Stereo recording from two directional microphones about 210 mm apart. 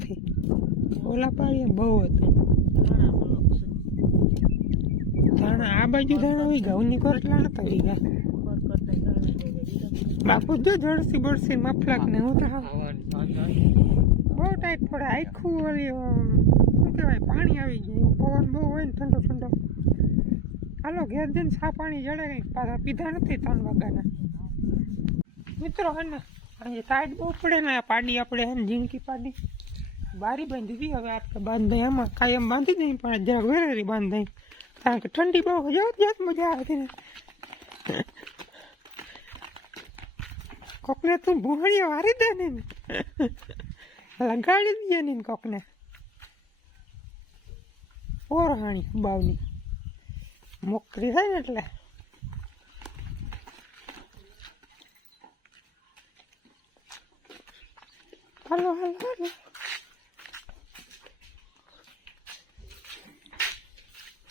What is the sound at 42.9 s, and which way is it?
Speech, 5° left (ahead or behind).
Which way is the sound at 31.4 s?
20° left (ahead or behind).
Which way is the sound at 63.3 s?
5° left (ahead or behind).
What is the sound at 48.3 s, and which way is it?
Speech, 15° left (ahead or behind).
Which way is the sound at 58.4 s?
10° left (ahead or behind).